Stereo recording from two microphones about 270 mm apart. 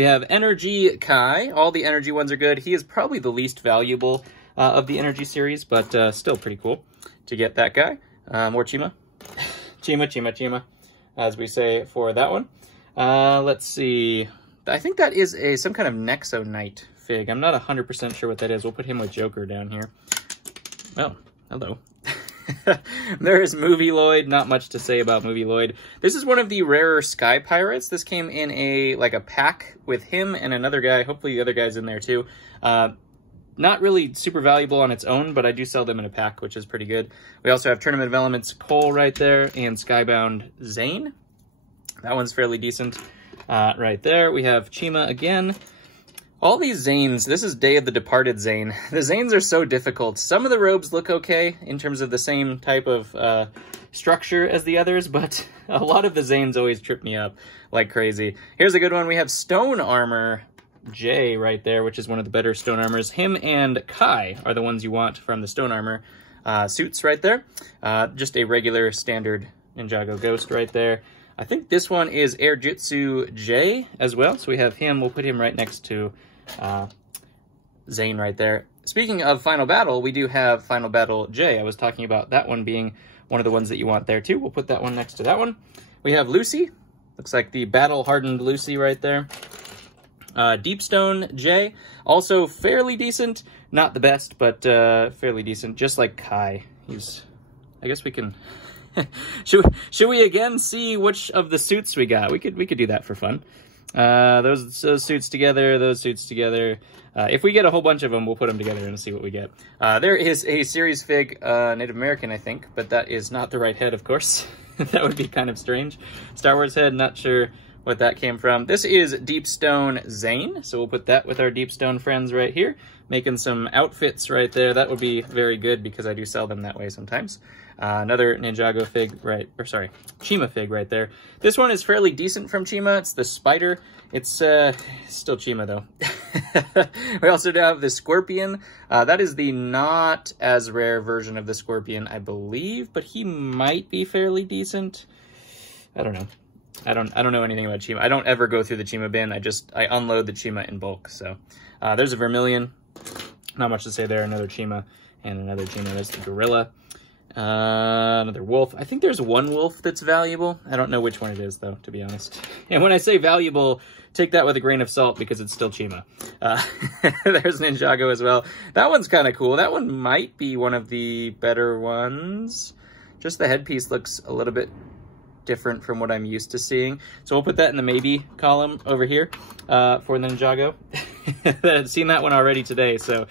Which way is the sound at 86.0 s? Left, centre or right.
Centre.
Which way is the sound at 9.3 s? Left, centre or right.
Right.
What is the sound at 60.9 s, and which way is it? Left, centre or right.
Speech, right.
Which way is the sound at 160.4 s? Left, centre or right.
Centre.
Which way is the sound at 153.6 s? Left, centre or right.
Right.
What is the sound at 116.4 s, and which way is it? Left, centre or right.
Speech, right.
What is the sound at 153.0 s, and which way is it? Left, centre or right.
Speech, centre.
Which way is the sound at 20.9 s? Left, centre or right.
Centre.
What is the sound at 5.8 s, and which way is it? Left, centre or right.
Speech, right.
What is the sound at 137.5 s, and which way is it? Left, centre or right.
Speech, centre.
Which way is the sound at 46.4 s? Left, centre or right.
Centre.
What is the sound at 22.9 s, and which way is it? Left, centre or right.
Speech, centre.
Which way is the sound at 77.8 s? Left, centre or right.
Centre.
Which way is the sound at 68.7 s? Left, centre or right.
Centre.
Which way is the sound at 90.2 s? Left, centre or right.
Right.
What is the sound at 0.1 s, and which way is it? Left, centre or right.
Speech, right.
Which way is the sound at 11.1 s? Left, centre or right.
Right.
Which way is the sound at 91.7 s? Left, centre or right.
Centre.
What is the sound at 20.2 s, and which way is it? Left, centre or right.
Scissors, centre.